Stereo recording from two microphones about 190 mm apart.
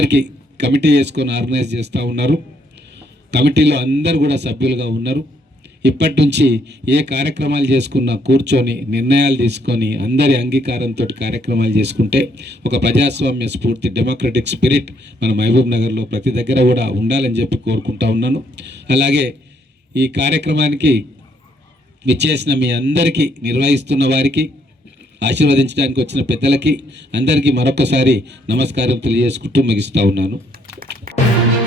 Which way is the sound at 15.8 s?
65° right (ahead or behind).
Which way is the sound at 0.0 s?
65° right (ahead or behind).